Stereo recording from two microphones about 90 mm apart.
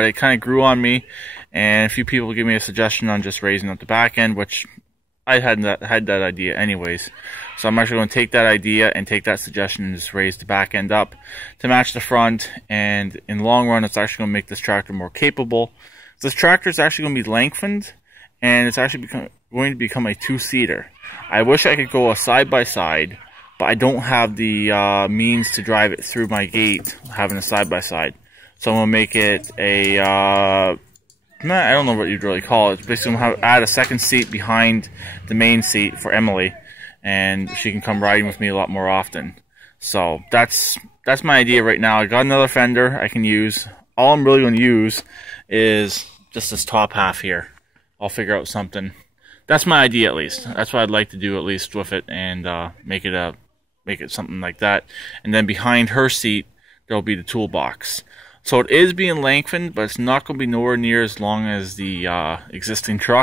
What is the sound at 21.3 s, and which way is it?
Speech, 25° left (ahead or behind).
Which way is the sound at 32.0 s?
20° left (ahead or behind).